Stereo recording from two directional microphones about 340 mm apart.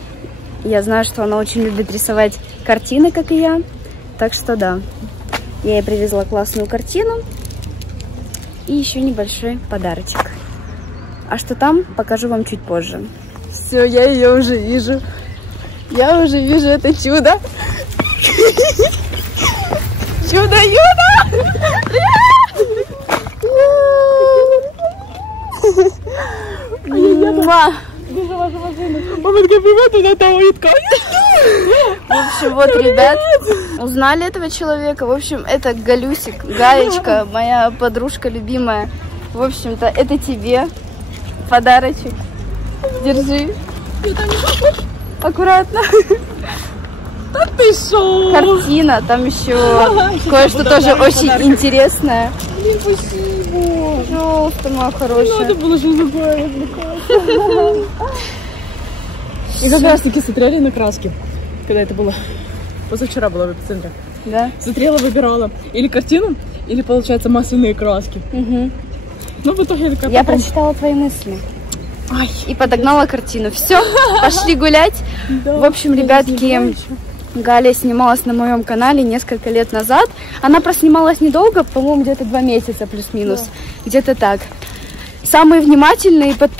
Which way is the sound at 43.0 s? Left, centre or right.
Centre.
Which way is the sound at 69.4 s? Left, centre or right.
Centre.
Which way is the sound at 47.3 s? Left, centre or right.
Centre.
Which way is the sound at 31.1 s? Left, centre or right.
Left.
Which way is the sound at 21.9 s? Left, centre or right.
Centre.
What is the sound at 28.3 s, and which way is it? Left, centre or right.
Speech, centre.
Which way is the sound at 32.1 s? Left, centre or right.
Centre.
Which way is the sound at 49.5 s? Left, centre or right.
Centre.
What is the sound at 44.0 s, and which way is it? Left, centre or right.
Speech, centre.